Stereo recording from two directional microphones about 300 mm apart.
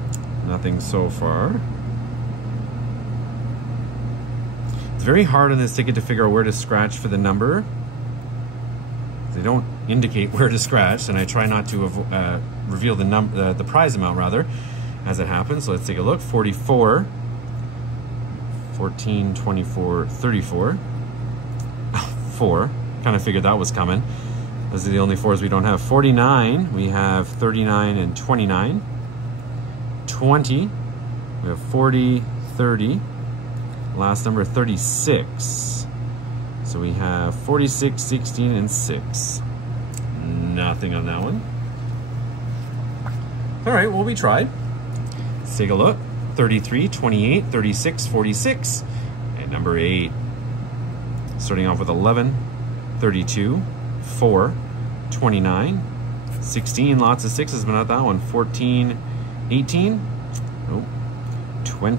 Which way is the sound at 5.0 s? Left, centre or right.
Right.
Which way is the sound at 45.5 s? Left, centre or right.
Right.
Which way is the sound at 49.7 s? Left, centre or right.
Right.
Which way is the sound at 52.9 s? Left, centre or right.
Right.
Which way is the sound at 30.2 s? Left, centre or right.
Right.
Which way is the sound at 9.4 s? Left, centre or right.
Right.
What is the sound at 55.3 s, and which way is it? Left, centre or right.
Speech, right.